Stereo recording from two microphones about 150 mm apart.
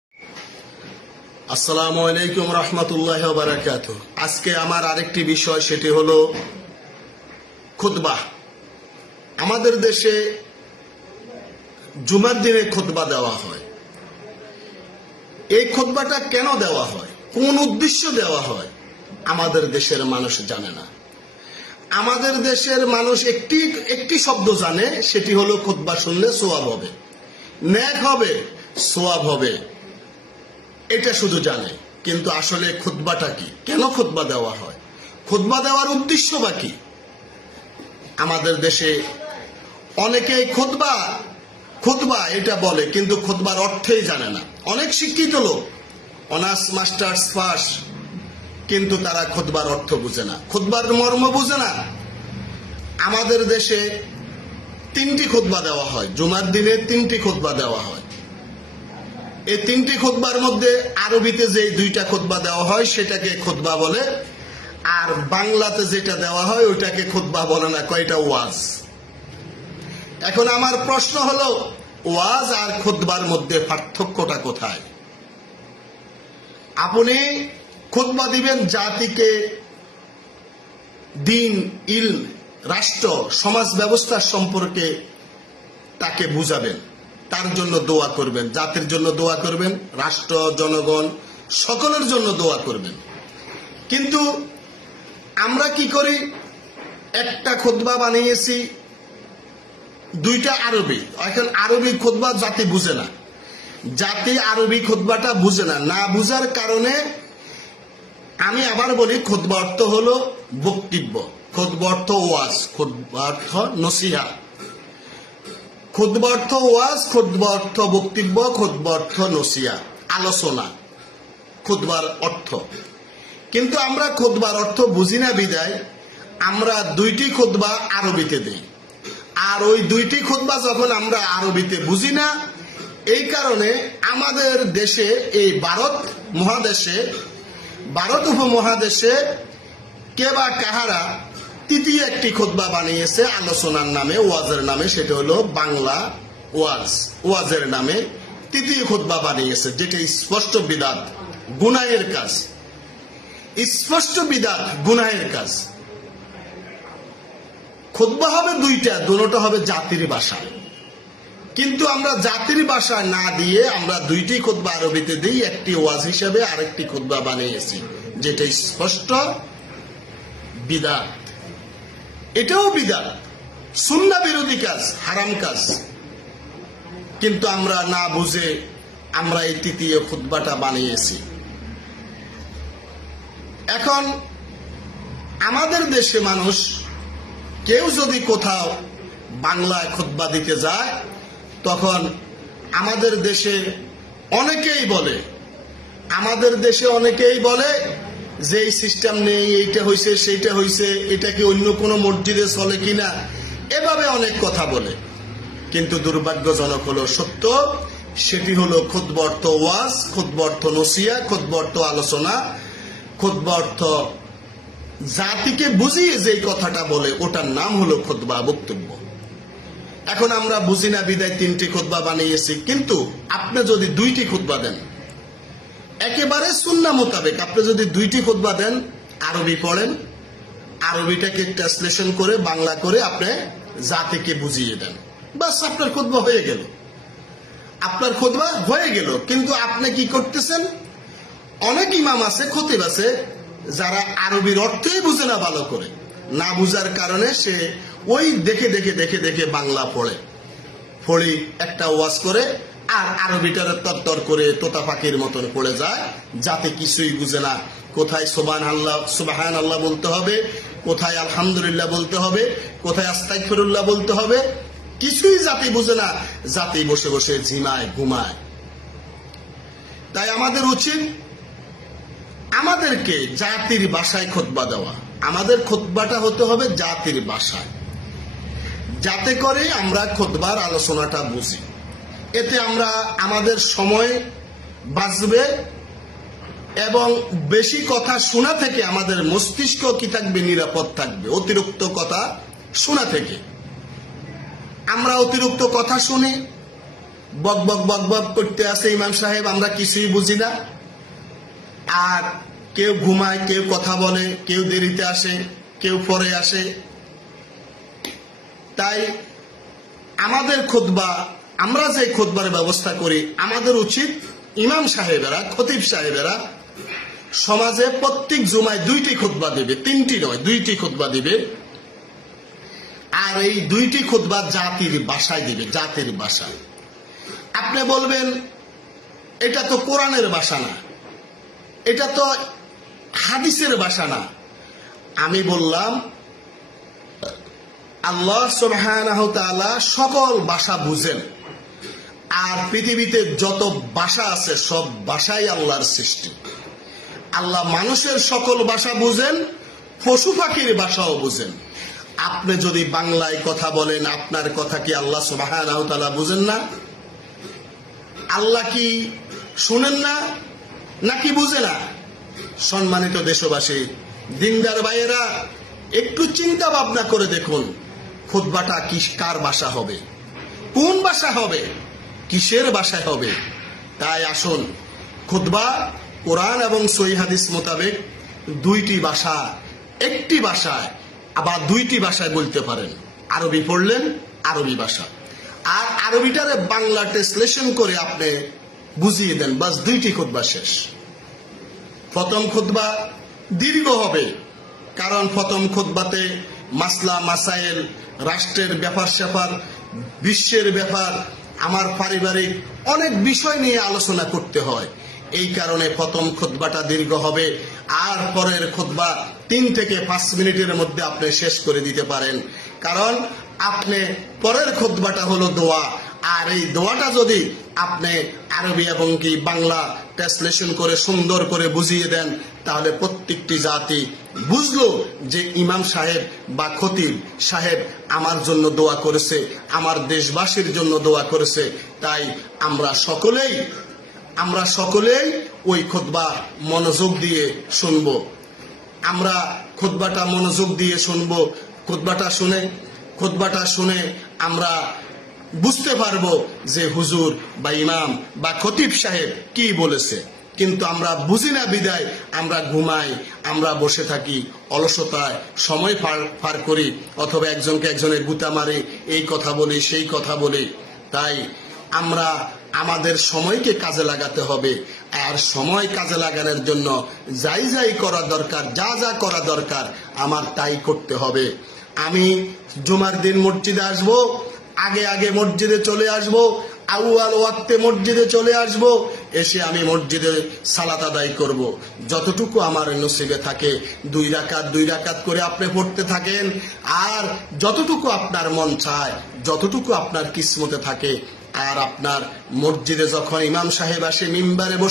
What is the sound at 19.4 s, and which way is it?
Speech, 15° right (ahead or behind).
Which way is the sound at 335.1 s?
20° right (ahead or behind).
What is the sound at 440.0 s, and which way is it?
A man's voice, 20° right (ahead or behind).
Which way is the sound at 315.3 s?
20° right (ahead or behind).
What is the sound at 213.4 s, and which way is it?
A man's voice, 20° right (ahead or behind).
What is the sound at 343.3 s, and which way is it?
Speech, 20° right (ahead or behind).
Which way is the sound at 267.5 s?
20° right (ahead or behind).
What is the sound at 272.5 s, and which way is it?
Music, 20° right (ahead or behind).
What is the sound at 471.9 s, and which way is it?
A man's voice, 20° right (ahead or behind).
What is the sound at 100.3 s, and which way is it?
A man's voice, 15° right (ahead or behind).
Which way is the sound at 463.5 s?
20° right (ahead or behind).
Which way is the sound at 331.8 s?
20° right (ahead or behind).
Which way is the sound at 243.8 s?
20° right (ahead or behind).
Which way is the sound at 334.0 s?
Centre (ahead or behind).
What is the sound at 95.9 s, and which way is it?
A man's voice, 20° right (ahead or behind).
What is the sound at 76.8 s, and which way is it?
Speech, 20° right (ahead or behind).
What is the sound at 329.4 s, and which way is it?
A man's voice, 20° right (ahead or behind).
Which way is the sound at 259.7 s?
20° right (ahead or behind).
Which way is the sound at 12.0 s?
20° right (ahead or behind).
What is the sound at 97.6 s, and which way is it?
A man's voice, 20° right (ahead or behind).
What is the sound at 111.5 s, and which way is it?
A man's voice, 20° right (ahead or behind).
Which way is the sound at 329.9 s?
20° right (ahead or behind).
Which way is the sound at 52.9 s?
20° right (ahead or behind).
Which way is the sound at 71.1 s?
20° right (ahead or behind).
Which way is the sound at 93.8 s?
20° right (ahead or behind).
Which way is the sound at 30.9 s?
20° right (ahead or behind).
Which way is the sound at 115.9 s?
20° right (ahead or behind).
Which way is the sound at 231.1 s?
20° right (ahead or behind).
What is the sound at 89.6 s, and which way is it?
Speech, 20° right (ahead or behind).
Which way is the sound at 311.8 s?
20° right (ahead or behind).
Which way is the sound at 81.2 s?
20° right (ahead or behind).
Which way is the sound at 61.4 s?
20° right (ahead or behind).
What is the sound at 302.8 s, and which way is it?
Music, 20° right (ahead or behind).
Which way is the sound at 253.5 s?
20° right (ahead or behind).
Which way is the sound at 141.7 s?
20° right (ahead or behind).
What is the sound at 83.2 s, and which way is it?
Speech, 20° right (ahead or behind).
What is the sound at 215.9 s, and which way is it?
Speech, 20° right (ahead or behind).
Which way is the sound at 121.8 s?
20° right (ahead or behind).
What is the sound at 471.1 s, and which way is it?
A man's voice, 20° right (ahead or behind).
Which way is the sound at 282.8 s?
25° right (ahead or behind).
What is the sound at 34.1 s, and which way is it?
A man's voice, 10° right (ahead or behind).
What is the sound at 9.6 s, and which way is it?
A man's voice, 20° right (ahead or behind).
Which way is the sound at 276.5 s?
20° right (ahead or behind).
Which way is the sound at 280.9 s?
20° right (ahead or behind).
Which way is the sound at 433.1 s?
20° right (ahead or behind).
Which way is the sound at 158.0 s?
20° right (ahead or behind).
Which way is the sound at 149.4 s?
20° right (ahead or behind).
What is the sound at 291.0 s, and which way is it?
Music, 20° right (ahead or behind).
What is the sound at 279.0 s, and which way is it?
Music, 20° right (ahead or behind).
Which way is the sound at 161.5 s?
20° right (ahead or behind).